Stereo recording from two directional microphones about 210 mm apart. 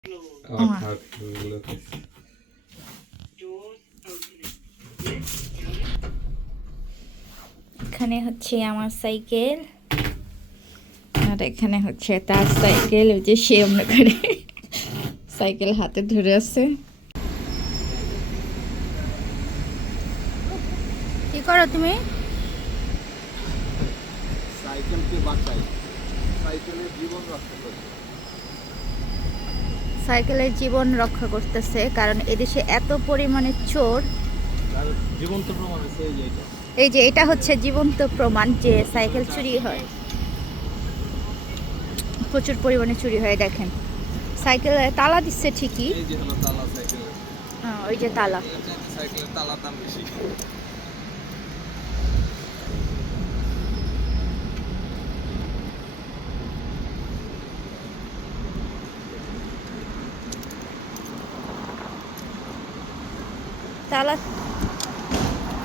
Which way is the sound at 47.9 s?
5° left (ahead or behind).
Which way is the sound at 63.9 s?
10° left (ahead or behind).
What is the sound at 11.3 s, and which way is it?
A woman's voice, 20° left (ahead or behind).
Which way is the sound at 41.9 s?
5° left (ahead or behind).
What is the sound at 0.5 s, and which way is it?
Speech, 15° left (ahead or behind).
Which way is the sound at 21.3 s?
10° left (ahead or behind).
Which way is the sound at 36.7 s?
15° left (ahead or behind).